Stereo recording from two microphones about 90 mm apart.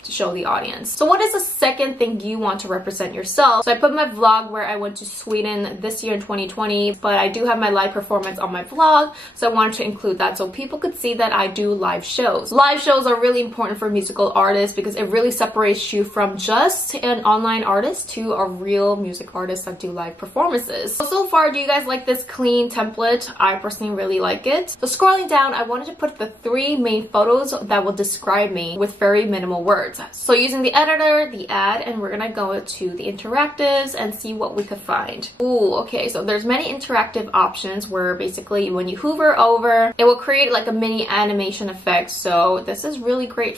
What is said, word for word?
to show the audience. So what is the second thing you want to represent yourself? So I put my vlog where I went to Sweden this year in twenty twenty, but I do have my live performance on my vlog, so I wanted to include that so people could see that I do live shows. Live shows are really important for musical artists because it really separates you from just an online artist to a real music artist that do live performances. So, so far, do you guys like this clean template? I personally really like it. So scrolling down, I wanted to put the three main photos that will describe me with very minimal words. So using the editor, the ad, and we're gonna go to the interactives and see what we could find. Ooh, okay, so there's many interactive options where basically when you hover over, it will create like a mini animation effect. So this is really great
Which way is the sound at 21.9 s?
65° right (ahead or behind).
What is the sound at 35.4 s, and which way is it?
Speech, centre (ahead or behind).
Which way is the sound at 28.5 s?
15° left (ahead or behind).